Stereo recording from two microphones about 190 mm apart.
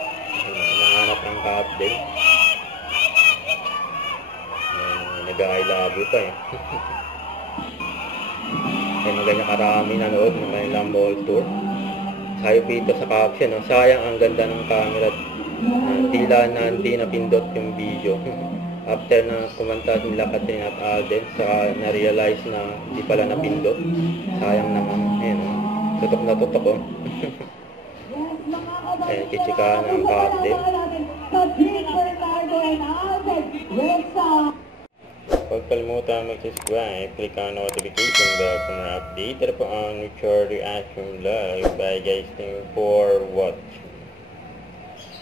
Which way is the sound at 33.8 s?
30° left (ahead or behind).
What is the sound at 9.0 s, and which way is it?
Speech, 35° left (ahead or behind).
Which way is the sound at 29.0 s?
40° left (ahead or behind).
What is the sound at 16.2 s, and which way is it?
Speech, 50° left (ahead or behind).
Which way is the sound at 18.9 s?
45° left (ahead or behind).